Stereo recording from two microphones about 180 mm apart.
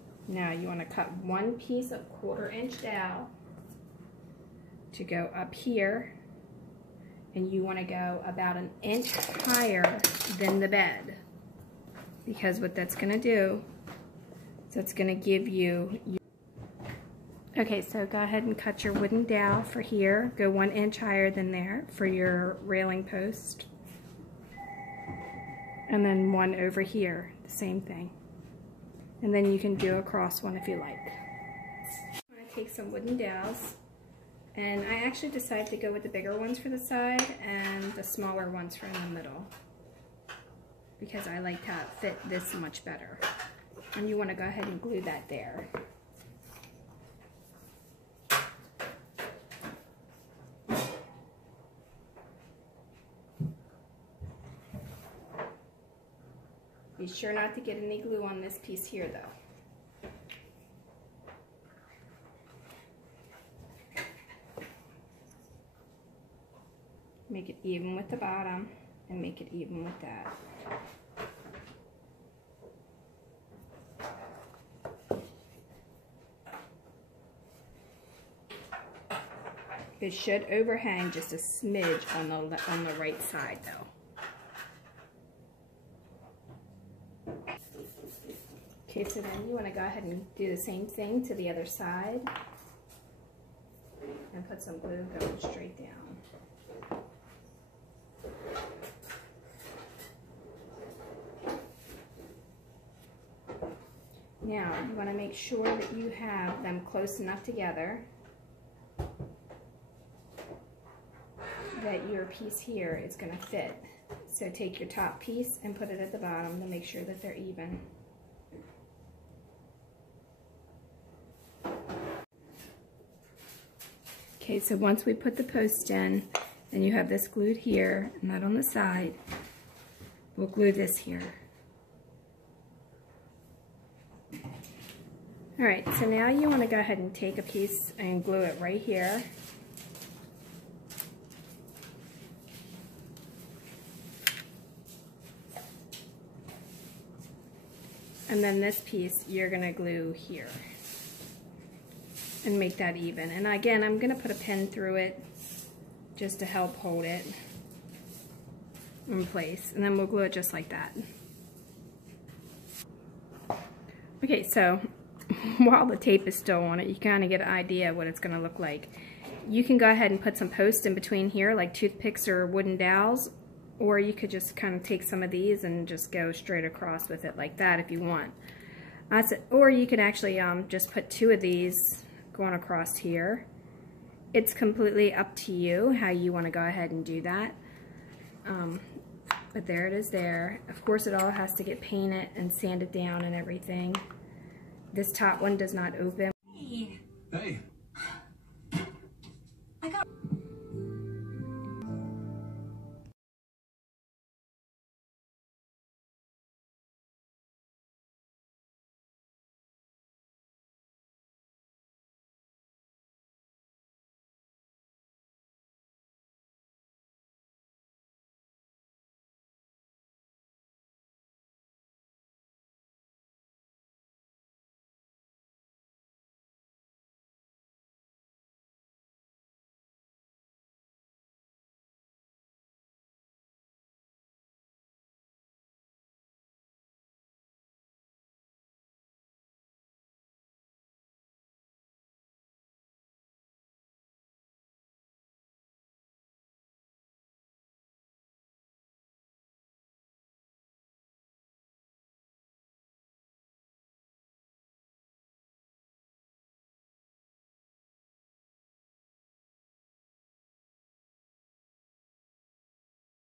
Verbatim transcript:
Now you want to cut one piece of quarter inch dowel to go up here, and you want to go about an inch higher than the bed, because what that's going to do is that's going to give you your okay, so go ahead and cut your wooden dowel for here. Go one inch higher than there for your railing post. And then one over here, the same thing. And then you can do a cross one if you like. I'm going to take some wooden dowels, and I actually decided to go with the bigger ones for the side and the smaller ones for in the middle, because I like to fit this much better. And you want to go ahead and glue that there. Be sure not to get any glue on this piece here though. Make it even with the bottom and make it even with that. It should overhang just a smidge on the, on the right side though. Okay, so then you want to go ahead and do the same thing to the other side and put some glue going straight down. Now, you want to make sure that you have them close enough together that your piece here is going to fit. So take your top piece and put it at the bottom to make sure that they're even. Okay, so once we put the post in, and you have this glued here and that on the side, we'll glue this here. Alright, so now you want to go ahead and take a piece and glue it right here. And then this piece you're going to glue here. And make that even. And again, I'm going to put a pin through it just to help hold it in place. And then we'll glue it just like that. Okay, so while the tape is still on it, you kind of get an idea of what it's going to look like. You can go ahead and put some posts in between here, like toothpicks or wooden dowels, or you could just kind of take some of these and just go straight across with it like that if you want. Uh, so, or you can actually um, just put two of these going across here. It's completely up to you how you want to go ahead and do that. Um, but there it is there. Of course it all has to get painted and sanded down and everything. This top one does not open. Hey. Hey. I got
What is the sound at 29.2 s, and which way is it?
A woman's voice, 45° left (ahead or behind).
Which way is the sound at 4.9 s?
70° left (ahead or behind).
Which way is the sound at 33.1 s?
70° left (ahead or behind).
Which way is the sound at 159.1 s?
70° left (ahead or behind).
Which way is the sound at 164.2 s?
70° left (ahead or behind).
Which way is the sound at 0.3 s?
50° left (ahead or behind).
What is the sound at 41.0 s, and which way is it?
Speech, 65° left (ahead or behind).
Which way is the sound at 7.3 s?
55° left (ahead or behind).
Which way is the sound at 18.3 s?
55° left (ahead or behind).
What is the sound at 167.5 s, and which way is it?
A woman's voice, 70° left (ahead or behind).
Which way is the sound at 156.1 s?
65° left (ahead or behind).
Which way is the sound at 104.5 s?
55° left (ahead or behind).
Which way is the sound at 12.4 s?
60° left (ahead or behind).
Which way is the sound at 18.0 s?
30° left (ahead or behind).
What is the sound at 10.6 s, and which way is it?
Speech, 70° left (ahead or behind).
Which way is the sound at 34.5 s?
70° left (ahead or behind).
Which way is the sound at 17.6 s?
10° left (ahead or behind).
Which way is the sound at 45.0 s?
60° left (ahead or behind).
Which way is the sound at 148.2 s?
70° left (ahead or behind).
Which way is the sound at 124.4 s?
55° left (ahead or behind).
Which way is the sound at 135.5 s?
65° left (ahead or behind).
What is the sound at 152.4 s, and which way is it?
Speech, 65° left (ahead or behind).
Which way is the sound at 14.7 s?
60° left (ahead or behind).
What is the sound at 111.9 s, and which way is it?
Speech, 55° left (ahead or behind).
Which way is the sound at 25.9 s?
45° left (ahead or behind).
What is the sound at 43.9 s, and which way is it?
Dishes, 70° left (ahead or behind).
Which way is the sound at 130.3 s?
70° left (ahead or behind).